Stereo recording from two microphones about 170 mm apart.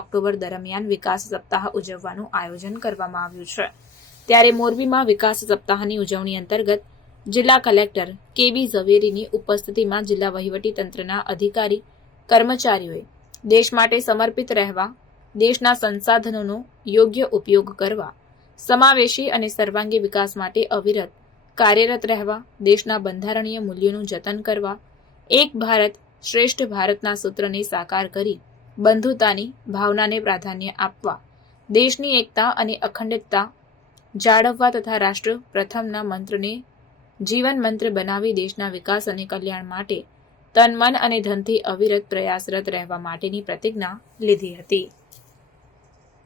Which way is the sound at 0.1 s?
20° left (ahead or behind).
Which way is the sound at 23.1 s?
25° left (ahead or behind).